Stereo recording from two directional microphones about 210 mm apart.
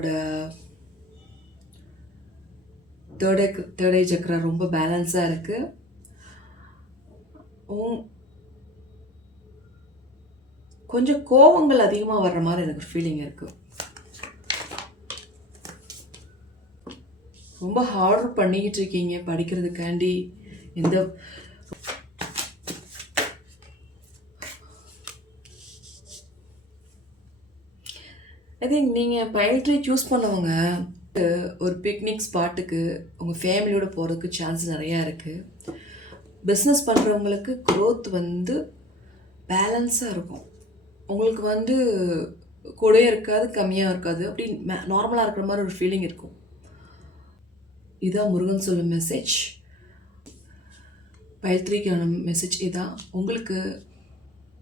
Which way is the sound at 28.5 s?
30° right (ahead or behind).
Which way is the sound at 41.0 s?
35° right (ahead or behind).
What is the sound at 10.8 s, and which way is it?
Speech, 35° right (ahead or behind).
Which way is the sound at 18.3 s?
40° right (ahead or behind).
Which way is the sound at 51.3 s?
35° right (ahead or behind).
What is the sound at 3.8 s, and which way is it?
Speech, 35° right (ahead or behind).